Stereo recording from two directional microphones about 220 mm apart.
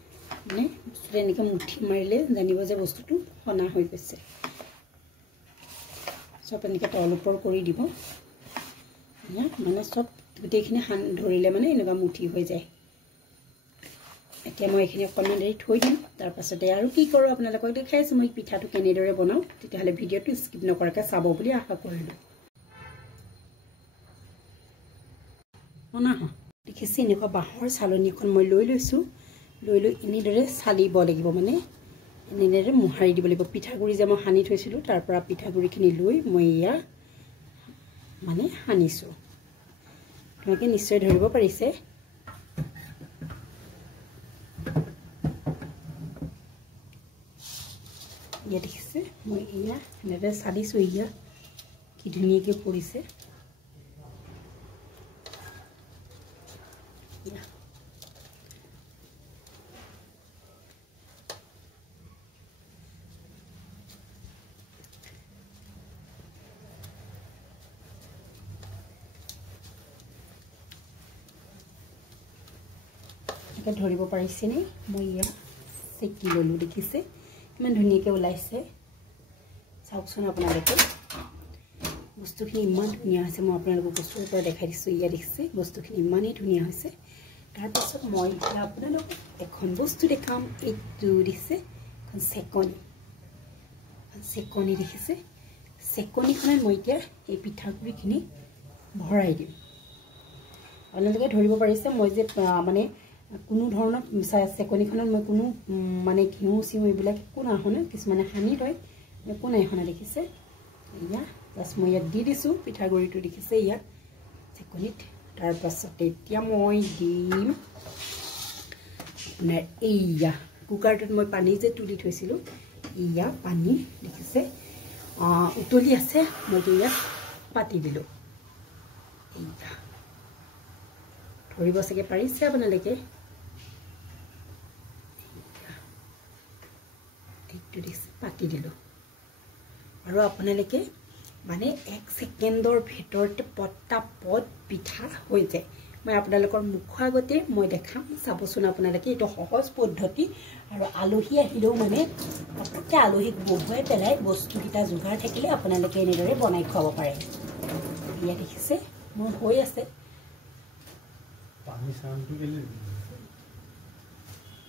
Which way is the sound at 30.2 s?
45° left (ahead or behind).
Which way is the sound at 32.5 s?
45° left (ahead or behind).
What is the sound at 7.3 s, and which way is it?
Speech, 50° left (ahead or behind).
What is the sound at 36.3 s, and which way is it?
Speech, 45° left (ahead or behind).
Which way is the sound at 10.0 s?
45° left (ahead or behind).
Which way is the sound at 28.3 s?
45° left (ahead or behind).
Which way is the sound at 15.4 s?
45° left (ahead or behind).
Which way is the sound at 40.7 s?
45° left (ahead or behind).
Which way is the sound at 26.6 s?
35° left (ahead or behind).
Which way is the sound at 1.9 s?
45° left (ahead or behind).